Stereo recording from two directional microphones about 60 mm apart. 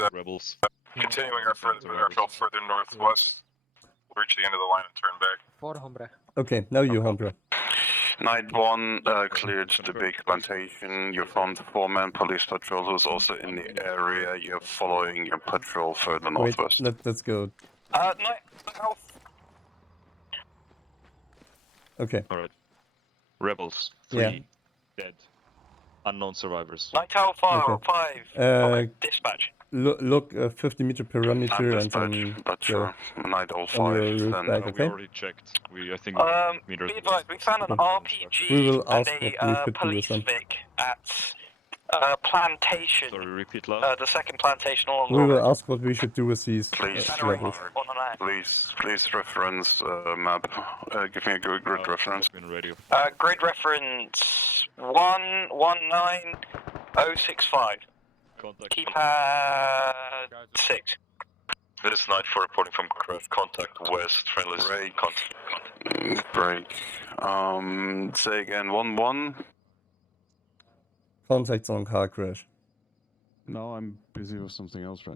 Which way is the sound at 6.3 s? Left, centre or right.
Left.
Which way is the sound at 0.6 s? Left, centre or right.
Left.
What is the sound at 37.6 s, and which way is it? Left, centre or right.
Speech, left.